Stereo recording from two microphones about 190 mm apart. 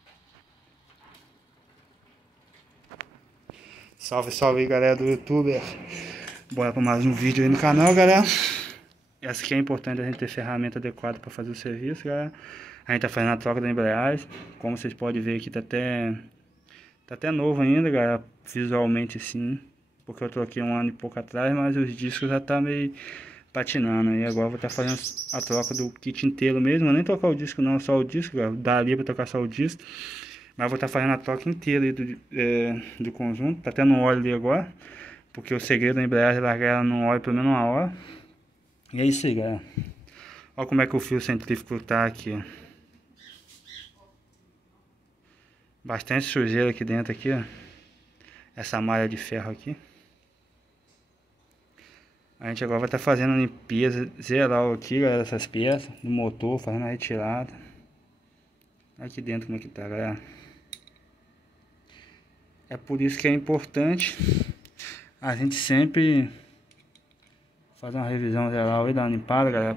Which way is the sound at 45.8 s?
5° left (ahead or behind).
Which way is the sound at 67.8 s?
30° left (ahead or behind).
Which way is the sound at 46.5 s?
5° left (ahead or behind).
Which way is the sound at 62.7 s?
10° left (ahead or behind).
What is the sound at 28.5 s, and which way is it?
Speech, 5° right (ahead or behind).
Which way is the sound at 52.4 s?
Centre (ahead or behind).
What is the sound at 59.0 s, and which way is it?
A man's voice, 10° left (ahead or behind).